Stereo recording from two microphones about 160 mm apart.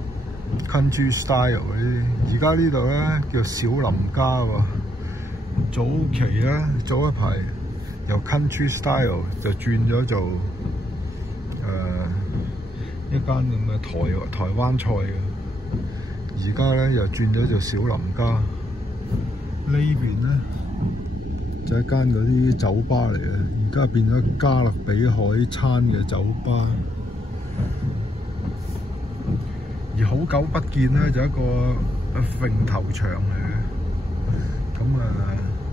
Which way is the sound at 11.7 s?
15° right (ahead or behind).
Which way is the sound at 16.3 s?
20° right (ahead or behind).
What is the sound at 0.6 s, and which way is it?
Speech, 20° right (ahead or behind).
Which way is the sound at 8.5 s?
15° right (ahead or behind).